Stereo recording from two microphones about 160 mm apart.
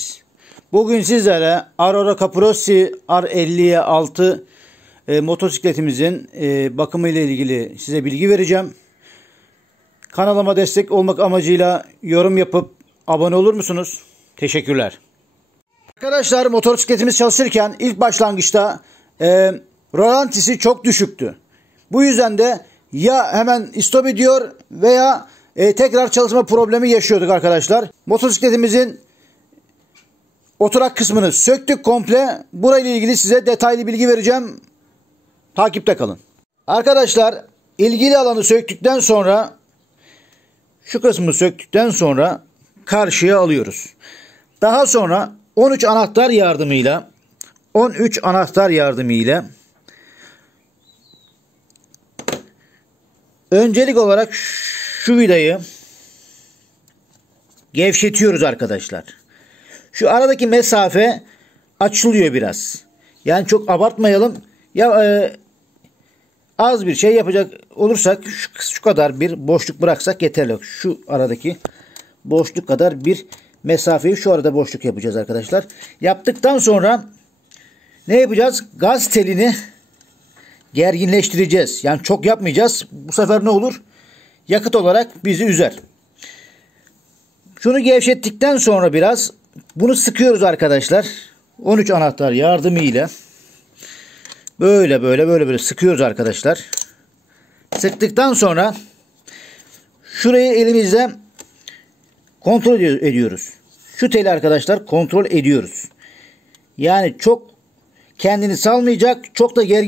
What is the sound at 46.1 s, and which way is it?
Speech, 40° right (ahead or behind).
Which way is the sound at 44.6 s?
20° right (ahead or behind).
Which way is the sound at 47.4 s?
20° right (ahead or behind).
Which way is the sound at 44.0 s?
5° right (ahead or behind).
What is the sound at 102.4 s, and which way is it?
A man's voice, 5° left (ahead or behind).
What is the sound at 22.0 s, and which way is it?
A man's voice, 15° right (ahead or behind).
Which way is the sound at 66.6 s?
Centre (ahead or behind).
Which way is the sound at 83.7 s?
5° left (ahead or behind).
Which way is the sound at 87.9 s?
Centre (ahead or behind).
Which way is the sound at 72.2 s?
15° left (ahead or behind).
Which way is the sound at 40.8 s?
10° right (ahead or behind).